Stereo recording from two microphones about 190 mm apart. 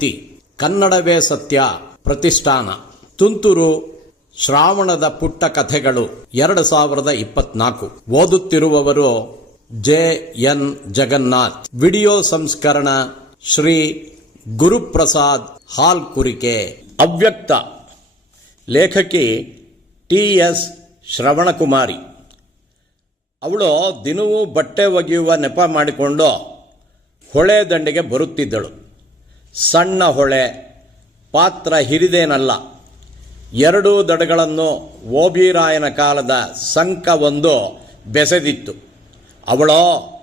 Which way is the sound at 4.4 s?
20° left (ahead or behind).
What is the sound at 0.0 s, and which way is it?
A man's voice, 25° left (ahead or behind).